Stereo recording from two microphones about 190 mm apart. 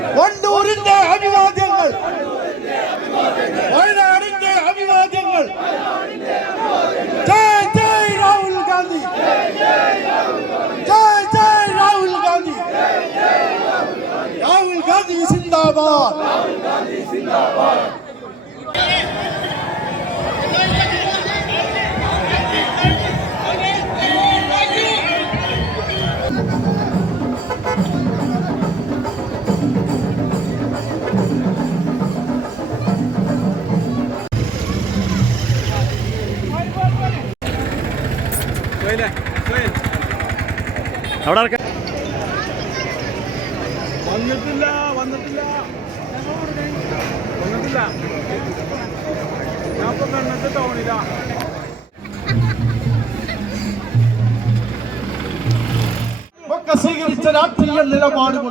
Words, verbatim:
വണ്ടൂരിന്റെ അഭിവാദ്യങ്ങൾ, വയനാടിന്റെ അഭിവാദ്യങ്ങൾ. ജയ് ജയ് രാഹുൽ ഗാന്ധി, ജയ് ജയ് രാഹുൽ ഗാന്ധി. രാഹുൽ ഗാന്ധി സിന്ദാബാദ്. അവിടെ വന്നിട്ടില്ല വന്നിട്ടില്ല വന്നിട്ടില്ല ഞാൻ ഇപ്പൊ കണ്ണത്തെ ടൗണില്ല. സ്വീകരിച്ച രാഷ്ട്രീയ നിലപാടുകൾ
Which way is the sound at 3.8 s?
60° right (ahead or behind).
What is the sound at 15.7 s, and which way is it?
A man's voice, 15° left (ahead or behind).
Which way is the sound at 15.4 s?
Centre (ahead or behind).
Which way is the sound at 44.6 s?
45° right (ahead or behind).